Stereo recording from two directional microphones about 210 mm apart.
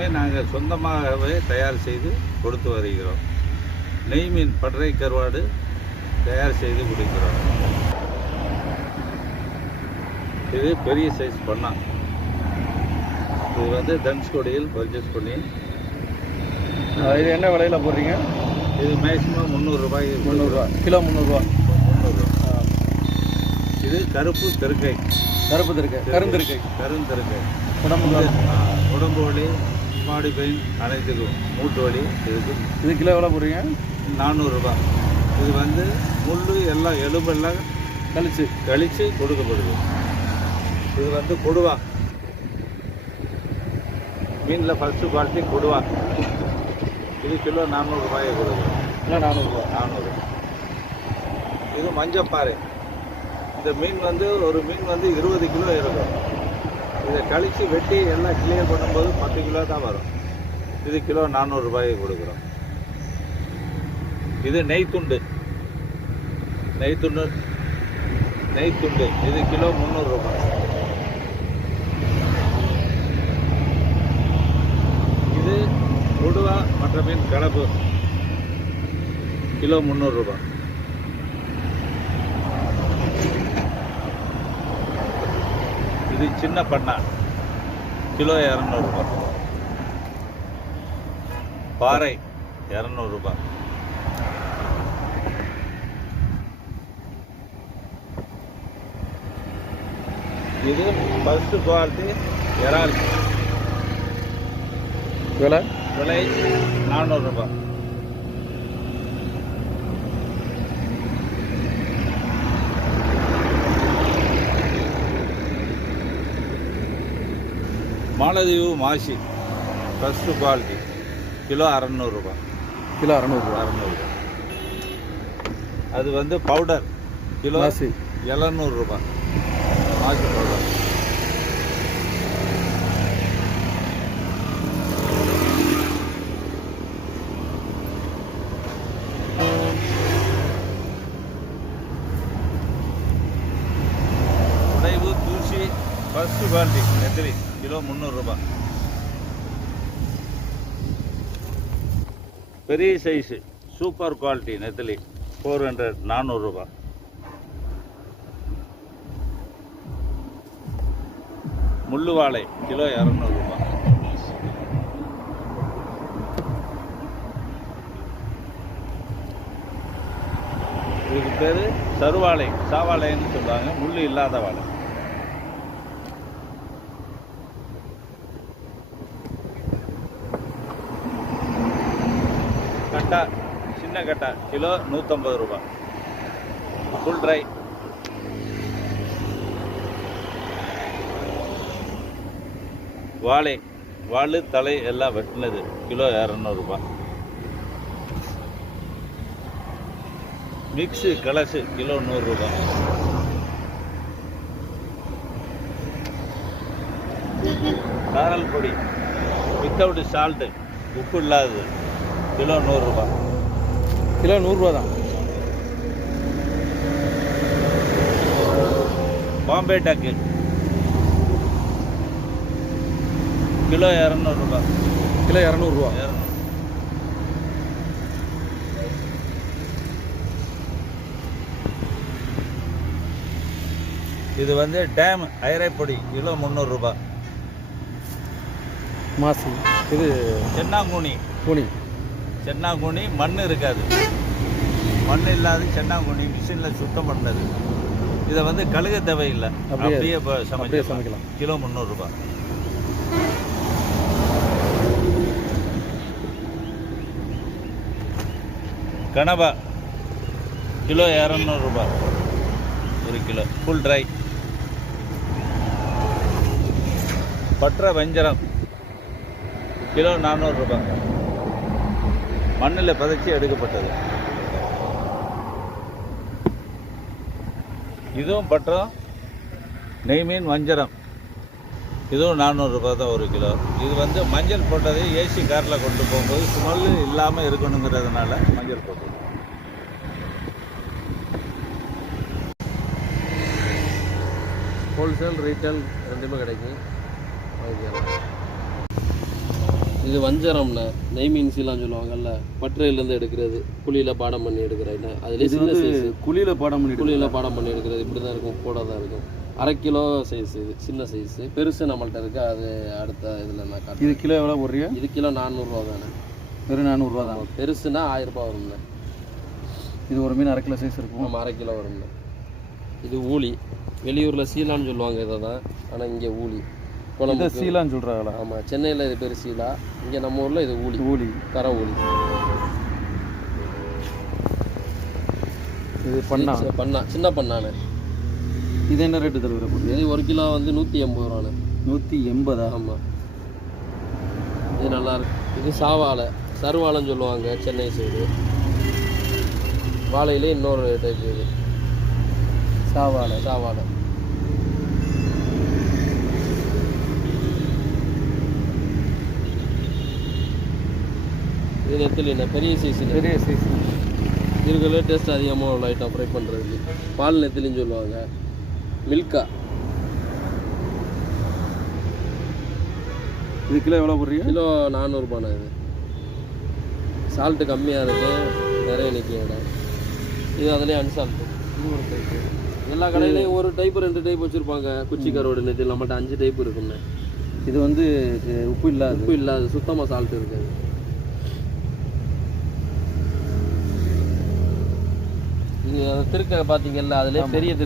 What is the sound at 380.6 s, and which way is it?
Speech, 30° right (ahead or behind).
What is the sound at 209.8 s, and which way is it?
Speech, 5° right (ahead or behind).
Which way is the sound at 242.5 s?
5° right (ahead or behind).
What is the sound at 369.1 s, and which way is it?
Speech, 20° right (ahead or behind).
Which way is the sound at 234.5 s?
15° right (ahead or behind).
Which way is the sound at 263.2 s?
5° left (ahead or behind).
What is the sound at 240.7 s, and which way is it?
Speech, 5° right (ahead or behind).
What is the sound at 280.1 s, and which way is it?
Speech, 15° right (ahead or behind).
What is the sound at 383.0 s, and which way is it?
A man's voice, 25° left (ahead or behind).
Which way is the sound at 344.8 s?
25° right (ahead or behind).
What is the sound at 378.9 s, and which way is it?
Speech, 25° right (ahead or behind).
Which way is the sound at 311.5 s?
25° right (ahead or behind).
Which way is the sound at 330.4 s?
25° right (ahead or behind).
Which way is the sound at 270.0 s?
Centre (ahead or behind).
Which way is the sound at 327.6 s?
Centre (ahead or behind).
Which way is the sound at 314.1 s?
5° right (ahead or behind).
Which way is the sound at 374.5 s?
25° right (ahead or behind).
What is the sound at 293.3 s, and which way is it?
Vehicle, 50° left (ahead or behind).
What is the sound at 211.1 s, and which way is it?
Speech, 5° right (ahead or behind).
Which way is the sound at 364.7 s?
30° right (ahead or behind).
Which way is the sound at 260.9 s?
5° left (ahead or behind).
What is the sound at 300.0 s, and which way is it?
Speech, 25° right (ahead or behind).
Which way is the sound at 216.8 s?
60° right (ahead or behind).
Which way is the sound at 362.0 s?
30° right (ahead or behind).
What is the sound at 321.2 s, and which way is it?
A man's voice, 25° right (ahead or behind).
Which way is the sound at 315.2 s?
25° right (ahead or behind).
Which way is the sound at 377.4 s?
25° right (ahead or behind).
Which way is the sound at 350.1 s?
20° right (ahead or behind).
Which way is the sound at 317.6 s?
20° right (ahead or behind).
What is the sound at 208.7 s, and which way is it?
Vehicle, 50° right (ahead or behind).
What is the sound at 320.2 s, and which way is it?
Speech, centre (ahead or behind).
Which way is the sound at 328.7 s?
25° right (ahead or behind).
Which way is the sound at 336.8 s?
30° right (ahead or behind).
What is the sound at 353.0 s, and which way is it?
Speech, 5° right (ahead or behind).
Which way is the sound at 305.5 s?
5° right (ahead or behind).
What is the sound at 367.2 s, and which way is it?
Speech, 20° right (ahead or behind).